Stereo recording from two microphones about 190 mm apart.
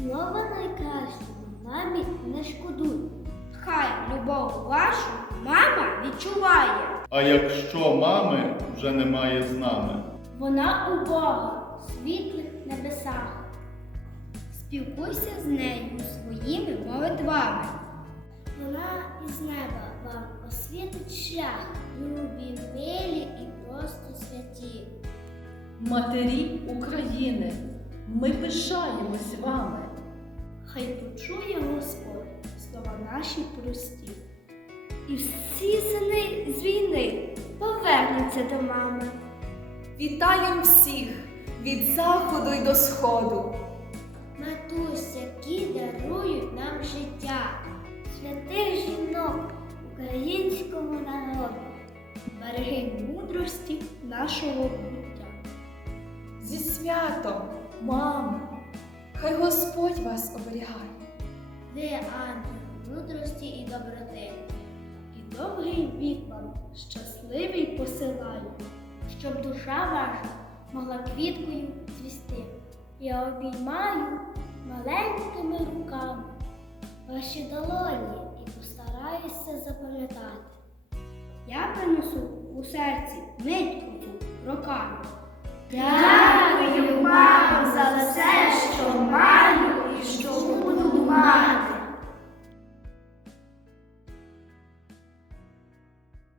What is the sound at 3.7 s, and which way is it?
Music, centre (ahead or behind).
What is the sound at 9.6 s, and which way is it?
Speech, centre (ahead or behind).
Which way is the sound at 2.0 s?
Centre (ahead or behind).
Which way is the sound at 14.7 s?
Centre (ahead or behind).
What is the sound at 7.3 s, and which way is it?
A man's voice, 30° left (ahead or behind).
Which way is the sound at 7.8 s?
5° left (ahead or behind).